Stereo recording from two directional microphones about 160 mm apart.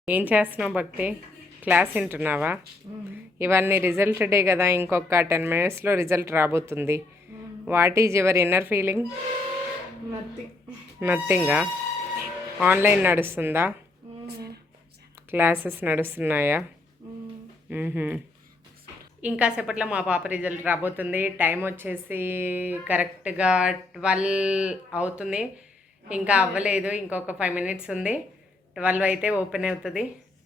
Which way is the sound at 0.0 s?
10° right (ahead or behind).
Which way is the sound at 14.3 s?
85° right.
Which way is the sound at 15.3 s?
15° right (ahead or behind).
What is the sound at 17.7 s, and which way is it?
A woman's voice, 10° right (ahead or behind).